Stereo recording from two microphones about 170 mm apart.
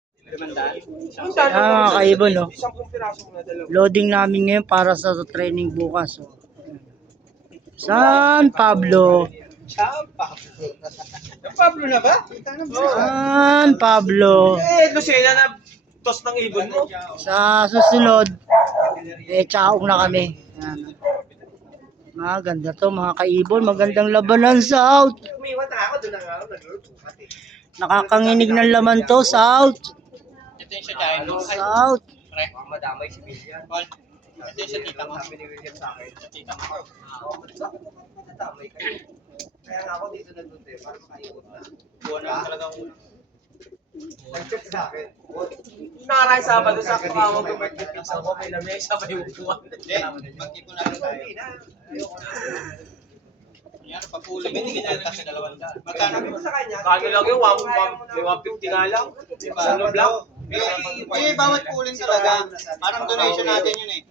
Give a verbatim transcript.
Ah, kaiba no. Loading namin ngayon para sa training bukas. So. San Pablo. San Pablo. San Pablo na ba? San Pablo. Eh, Lucena na tos ng ibon mo. Sa susunod, eh, tsaong na kami. Yan. Maganda to mga kaibon. Magandang labanan South. Nakakanginig ng laman to South. South. Madamay si William. Ito yung sa tita mo. Sabi ni William sa akin. Sa tita mo. Madamay kayo. Kaya nga ako dito nagpunte para makaikot na. Buwan na talagang una. Nag-check sa akin. Nakaray Sabado sa kumawag ko mag-tipid sa ko. May lamig sa may upuan. Mag-tipon na rin tayo. Yan, pag-uli. Binigyan na rin kasi dalawang daan. Magkano mo sa kanya? Kano lang yun? one fifty nga lang. Sa loob lang. Eh, bawat pulin talaga. Parang donation natin yun eh.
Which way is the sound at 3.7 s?
10° right (ahead or behind).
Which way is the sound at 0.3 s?
65° left (ahead or behind).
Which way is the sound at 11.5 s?
55° left (ahead or behind).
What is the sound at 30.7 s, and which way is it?
Speech, 40° left (ahead or behind).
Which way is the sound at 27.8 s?
Centre (ahead or behind).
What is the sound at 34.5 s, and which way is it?
A man's voice, 40° left (ahead or behind).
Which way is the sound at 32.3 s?
35° left (ahead or behind).